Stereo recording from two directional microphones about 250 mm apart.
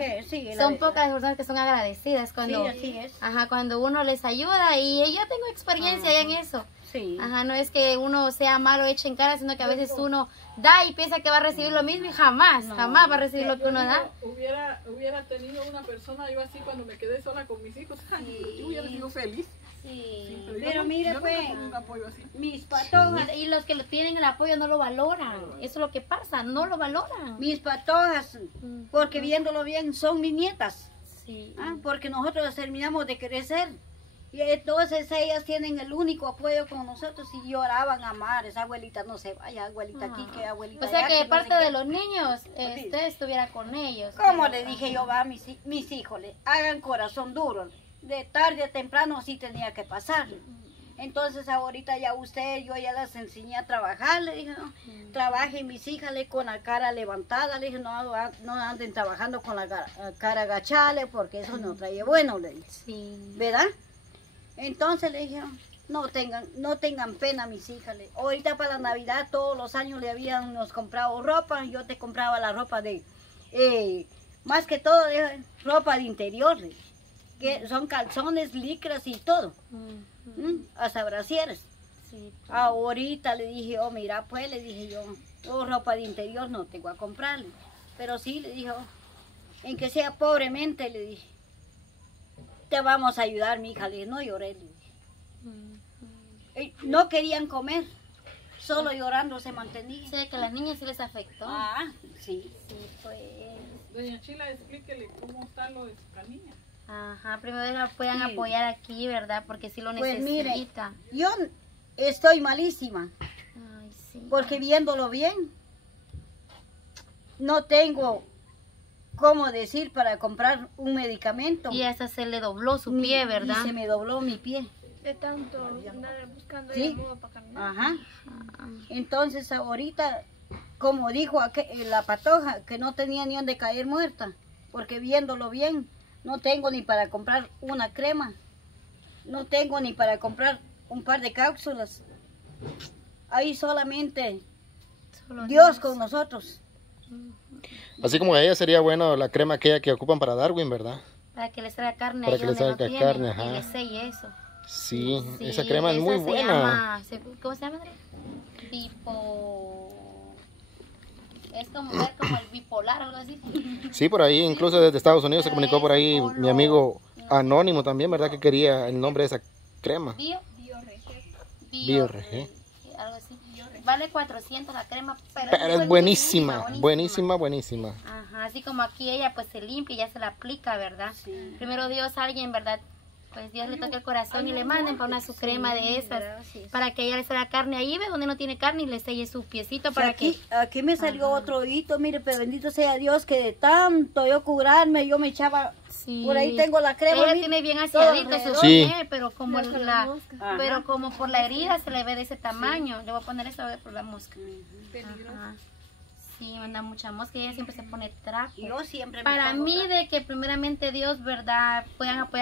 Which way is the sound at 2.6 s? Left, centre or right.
Centre.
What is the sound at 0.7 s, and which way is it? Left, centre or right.
Speech, centre.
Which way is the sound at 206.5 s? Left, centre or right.
Centre.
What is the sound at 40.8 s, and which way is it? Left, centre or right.
A woman's voice, centre.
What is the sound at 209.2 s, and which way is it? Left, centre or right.
A woman's voice, centre.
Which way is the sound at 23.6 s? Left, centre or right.
Left.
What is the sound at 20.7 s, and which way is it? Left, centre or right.
A woman's voice, left.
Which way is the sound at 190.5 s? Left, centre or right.
Centre.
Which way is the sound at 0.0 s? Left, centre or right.
Centre.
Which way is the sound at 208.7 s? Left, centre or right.
Centre.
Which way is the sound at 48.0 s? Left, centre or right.
Centre.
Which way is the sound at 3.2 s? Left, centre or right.
Centre.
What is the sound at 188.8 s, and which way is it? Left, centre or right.
A woman's voice, centre.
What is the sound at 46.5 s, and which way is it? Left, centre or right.
Speech, centre.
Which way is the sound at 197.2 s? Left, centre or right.
Centre.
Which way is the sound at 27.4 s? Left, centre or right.
Centre.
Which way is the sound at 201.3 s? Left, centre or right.
Centre.